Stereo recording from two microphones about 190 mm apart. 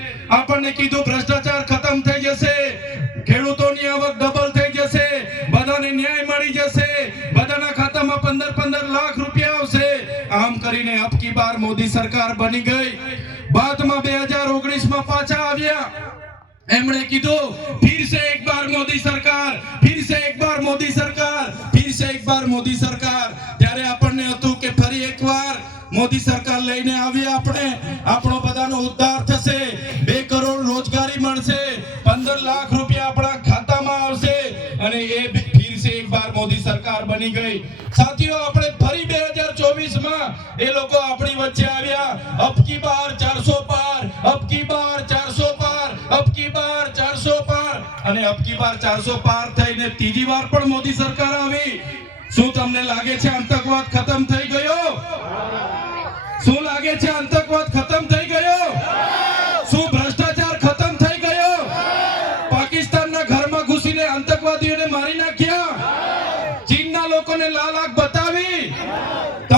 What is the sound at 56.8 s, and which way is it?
Speech, 35° right (ahead or behind).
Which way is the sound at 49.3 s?
15° right (ahead or behind).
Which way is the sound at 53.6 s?
15° right (ahead or behind).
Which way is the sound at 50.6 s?
15° right (ahead or behind).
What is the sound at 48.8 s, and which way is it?
Speech, 35° right (ahead or behind).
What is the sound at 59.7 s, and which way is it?
Music, 15° right (ahead or behind).